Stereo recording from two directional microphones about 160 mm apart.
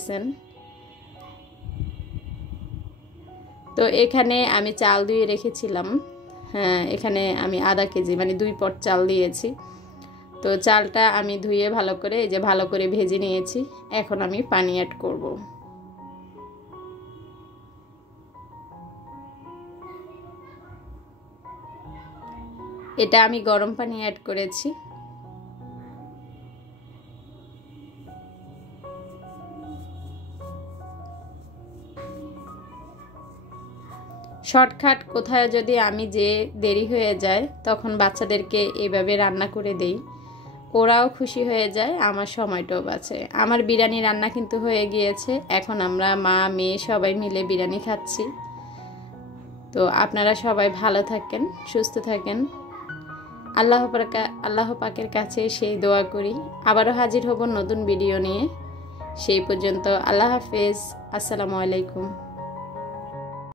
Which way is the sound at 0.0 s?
30° left (ahead or behind).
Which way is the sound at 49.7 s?
35° left (ahead or behind).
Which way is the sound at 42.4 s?
30° left (ahead or behind).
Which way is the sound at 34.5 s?
35° left (ahead or behind).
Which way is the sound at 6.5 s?
35° left (ahead or behind).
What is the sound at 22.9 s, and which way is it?
A woman's voice, 35° left (ahead or behind).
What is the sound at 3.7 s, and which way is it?
A woman's voice, 35° left (ahead or behind).